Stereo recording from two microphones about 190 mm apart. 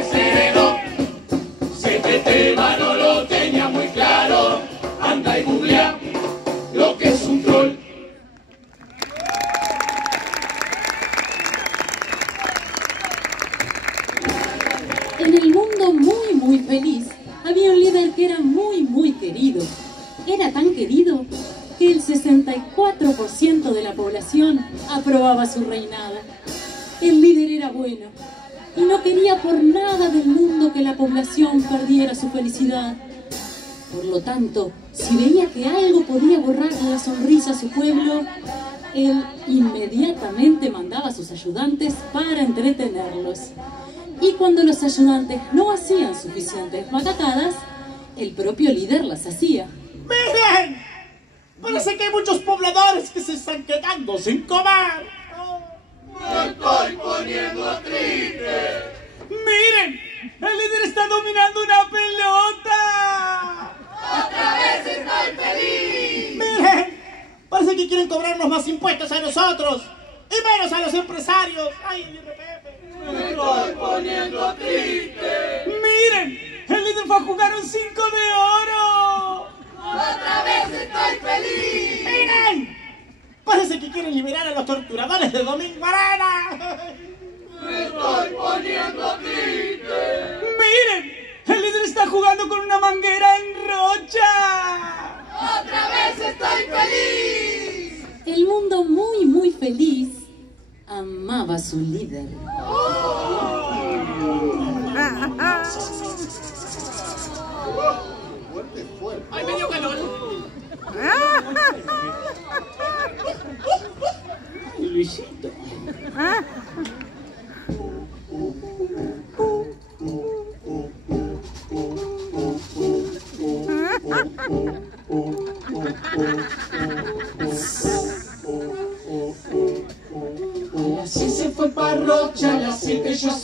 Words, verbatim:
Sereno, si este tema no lo tenía muy claro, anda y googlea lo que es un troll. En el mundo muy muy feliz había un líder que era muy muy querido. Era tan querido que el sesenta y cuatro por ciento de la población aprobaba su reinado. El líder era bueno y no quería por nada del mundo que la población perdiera su felicidad. Por lo tanto, si veía que algo podía borrarle la sonrisa a su pueblo, él inmediatamente mandaba a sus ayudantes para entretenerlos. Y cuando los ayudantes no hacían suficientes macacadas, el propio líder las hacía. ¡Miren! Parece que hay muchos pobladores que se están quedando sin comer. ¡Me estoy poniendo triste! ¡Miren! ¡El líder está dominando una pelota! ¡Otra vez estoy feliz! ¡Miren! Parece que quieren cobrarnos más impuestos a nosotros y menos a los empresarios. ¡Ay, el I R P F! ¡Me estoy poniendo triste! ¡Miren! ¡El líder fue a jugar un cinco de oro! ¡Otra vez estoy feliz! ¡Miren! Parece que quieren liberar a los torturadores de Domingo Arana. ¡Me estoy poniendo triste! ¡Miren! ¡El líder está jugando con una manguera en Rocha! ¡Otra vez estoy feliz! El mundo muy muy feliz amaba a su líder. ¡Ay, me dio calor! ¡Ay, Luisito! A las seis se fue para Rocha, a las siete yo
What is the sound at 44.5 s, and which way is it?
Speech, 20° left (ahead or behind).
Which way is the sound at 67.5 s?
20° left (ahead or behind).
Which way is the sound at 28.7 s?
20° left (ahead or behind).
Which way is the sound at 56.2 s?
20° left (ahead or behind).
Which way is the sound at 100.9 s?
20° left (ahead or behind).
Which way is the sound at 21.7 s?
20° left (ahead or behind).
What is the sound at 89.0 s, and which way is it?
Yodeling, 20° left (ahead or behind).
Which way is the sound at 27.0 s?
20° left (ahead or behind).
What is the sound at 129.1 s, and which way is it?
Music, 20° left (ahead or behind).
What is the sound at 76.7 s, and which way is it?
A man's voice, 20° left (ahead or behind).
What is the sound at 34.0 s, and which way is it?
A woman's voice, 20° left (ahead or behind).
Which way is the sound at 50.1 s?
20° left (ahead or behind).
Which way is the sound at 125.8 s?
70° right (ahead or behind).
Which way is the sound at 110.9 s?
15° left (ahead or behind).